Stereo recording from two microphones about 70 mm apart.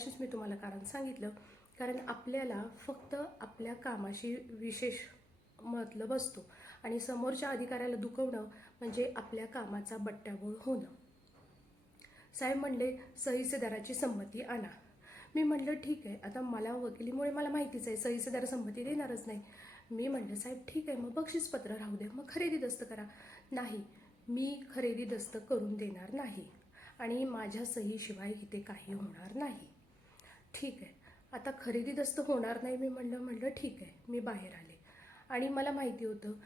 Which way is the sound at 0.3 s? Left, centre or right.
Left.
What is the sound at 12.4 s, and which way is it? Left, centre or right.
A woman's voice, left.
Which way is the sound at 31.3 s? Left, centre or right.
Left.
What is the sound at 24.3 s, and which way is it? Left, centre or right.
Speech, left.